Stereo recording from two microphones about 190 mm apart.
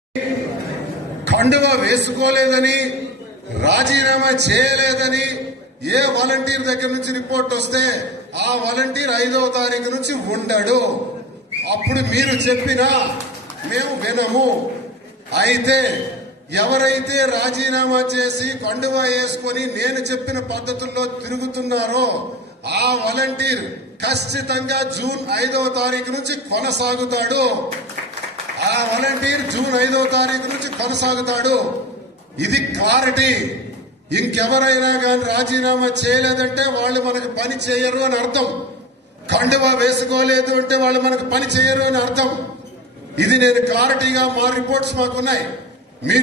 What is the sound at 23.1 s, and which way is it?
A man's voice, 60° right (ahead or behind).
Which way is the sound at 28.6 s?
65° right (ahead or behind).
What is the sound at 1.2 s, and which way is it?
A man's voice, 65° right (ahead or behind).